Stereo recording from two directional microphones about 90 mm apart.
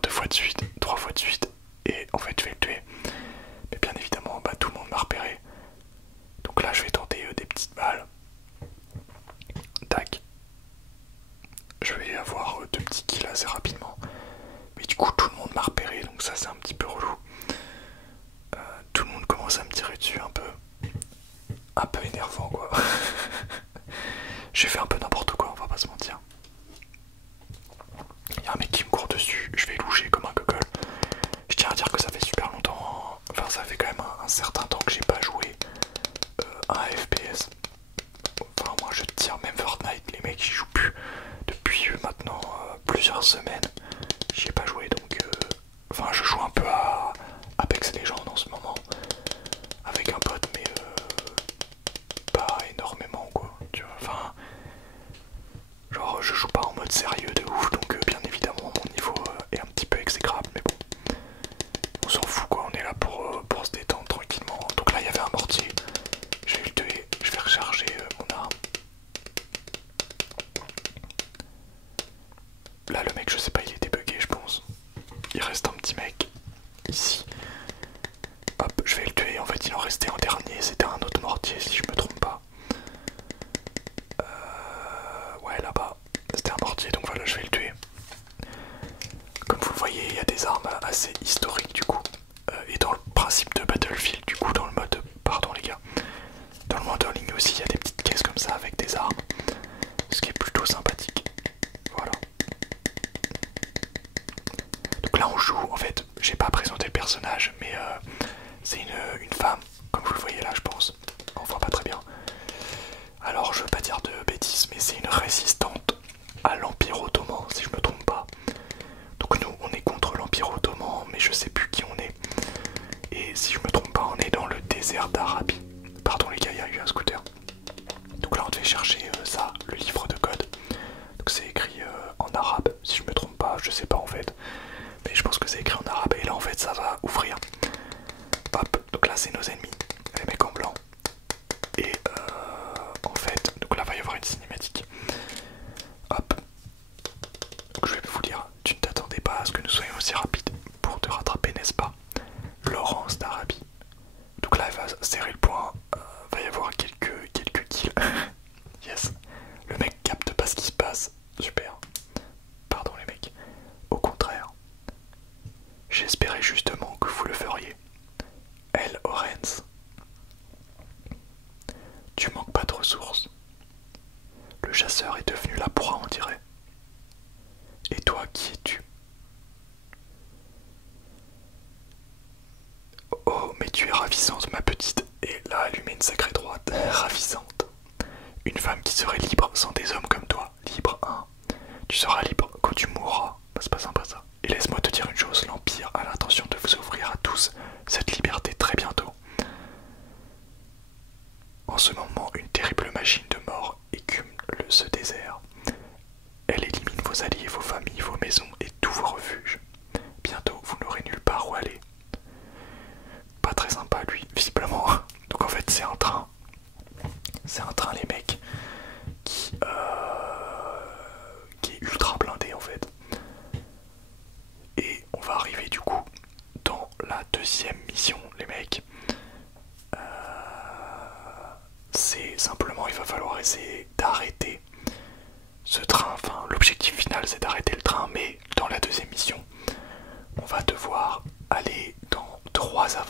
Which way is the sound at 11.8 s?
15° left (ahead or behind).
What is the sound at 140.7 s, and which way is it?
Whispering, 35° left (ahead or behind).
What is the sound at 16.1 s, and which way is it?
Whispering, centre (ahead or behind).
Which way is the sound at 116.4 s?
20° right (ahead or behind).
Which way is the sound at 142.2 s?
35° right (ahead or behind).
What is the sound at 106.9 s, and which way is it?
Whispering, 5° left (ahead or behind).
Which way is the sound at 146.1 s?
45° left (ahead or behind).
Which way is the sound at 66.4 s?
45° left (ahead or behind).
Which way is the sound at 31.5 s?
30° right (ahead or behind).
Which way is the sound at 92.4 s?
35° left (ahead or behind).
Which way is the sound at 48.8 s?
50° right (ahead or behind).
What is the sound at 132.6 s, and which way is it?
Whispering, 45° left (ahead or behind).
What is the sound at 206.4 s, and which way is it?
Whispering, 20° right (ahead or behind).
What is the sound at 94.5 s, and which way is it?
Whispering, 25° right (ahead or behind).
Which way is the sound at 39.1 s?
40° left (ahead or behind).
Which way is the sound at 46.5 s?
20° left (ahead or behind).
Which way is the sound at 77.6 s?
40° left (ahead or behind).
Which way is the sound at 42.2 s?
30° right (ahead or behind).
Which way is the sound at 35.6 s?
45° right (ahead or behind).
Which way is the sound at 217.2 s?
30° left (ahead or behind).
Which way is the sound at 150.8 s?
35° right (ahead or behind).